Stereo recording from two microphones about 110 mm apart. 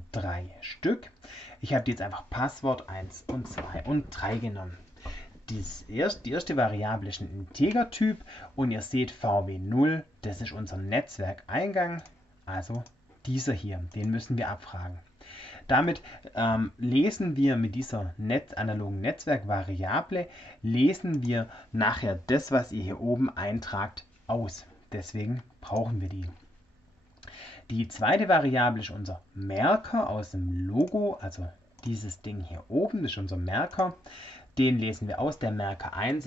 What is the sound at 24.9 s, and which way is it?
Speech, 55° left (ahead or behind).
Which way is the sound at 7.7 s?
50° left (ahead or behind).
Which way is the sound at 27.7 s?
50° left (ahead or behind).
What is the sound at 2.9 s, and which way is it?
Speech, 30° left (ahead or behind).